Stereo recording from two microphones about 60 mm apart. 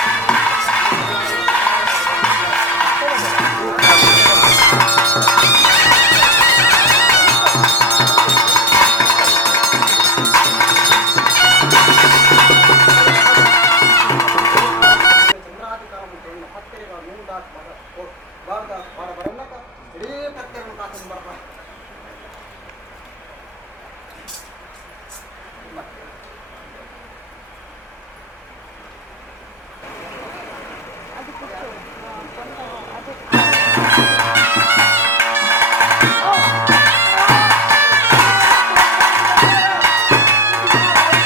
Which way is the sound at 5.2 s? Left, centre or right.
Left.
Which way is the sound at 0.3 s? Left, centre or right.
Centre.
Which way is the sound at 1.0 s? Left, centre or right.
Centre.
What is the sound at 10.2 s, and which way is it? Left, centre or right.
Music, left.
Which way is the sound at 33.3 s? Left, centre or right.
Right.